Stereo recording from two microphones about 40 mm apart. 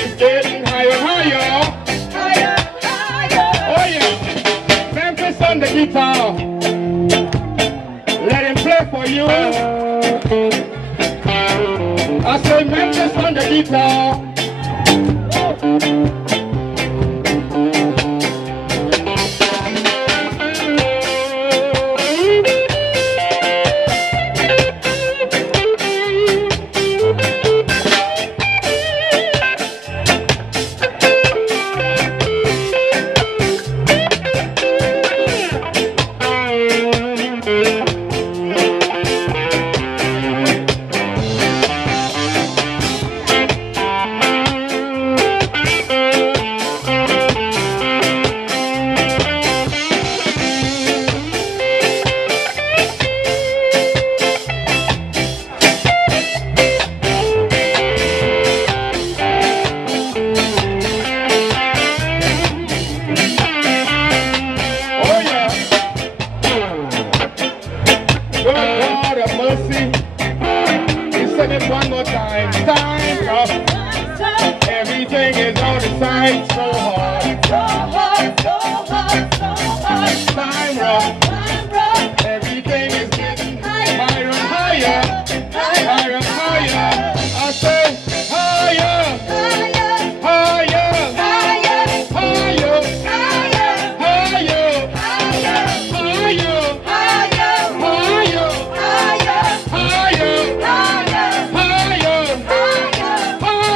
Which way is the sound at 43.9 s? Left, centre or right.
Centre.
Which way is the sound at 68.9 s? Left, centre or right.
Centre.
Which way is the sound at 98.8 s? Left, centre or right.
Centre.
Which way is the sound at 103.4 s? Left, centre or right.
Centre.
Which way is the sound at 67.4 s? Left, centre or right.
Centre.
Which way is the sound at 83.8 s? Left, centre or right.
Centre.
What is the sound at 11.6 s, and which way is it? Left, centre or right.
Music, centre.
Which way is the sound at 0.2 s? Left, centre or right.
Centre.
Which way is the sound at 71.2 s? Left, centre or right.
Centre.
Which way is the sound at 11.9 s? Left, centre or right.
Centre.